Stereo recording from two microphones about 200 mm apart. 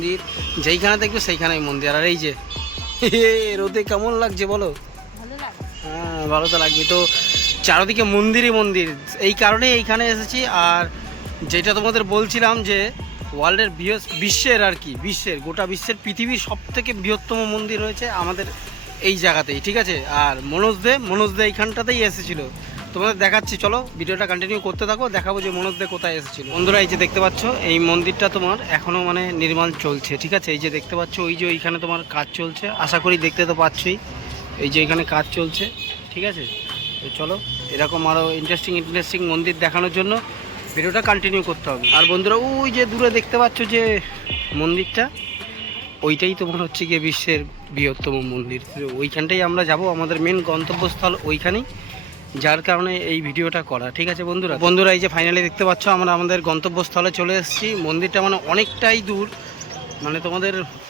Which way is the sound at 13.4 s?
5° left (ahead or behind).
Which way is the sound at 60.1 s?
10° left (ahead or behind).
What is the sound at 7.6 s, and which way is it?
Speech, 5° left (ahead or behind).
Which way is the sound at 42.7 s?
5° left (ahead or behind).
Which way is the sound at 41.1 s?
10° left (ahead or behind).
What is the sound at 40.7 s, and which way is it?
Speech, 20° left (ahead or behind).